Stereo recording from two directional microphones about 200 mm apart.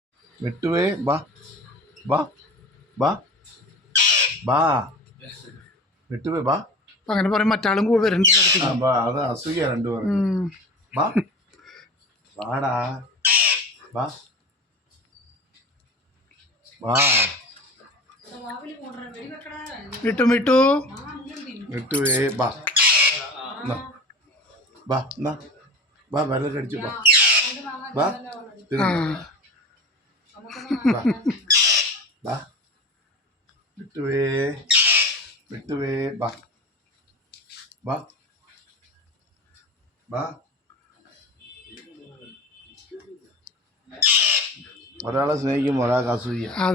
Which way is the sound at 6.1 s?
15° right (ahead or behind).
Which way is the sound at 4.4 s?
10° right (ahead or behind).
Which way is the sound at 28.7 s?
5° left (ahead or behind).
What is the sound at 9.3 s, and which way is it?
Speech, 15° right (ahead or behind).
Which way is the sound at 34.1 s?
15° right (ahead or behind).